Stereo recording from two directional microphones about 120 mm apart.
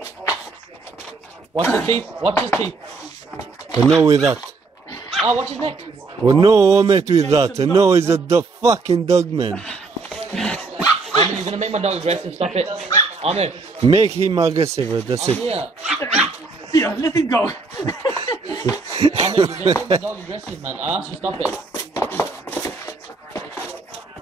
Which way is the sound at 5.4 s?
55° right (ahead or behind).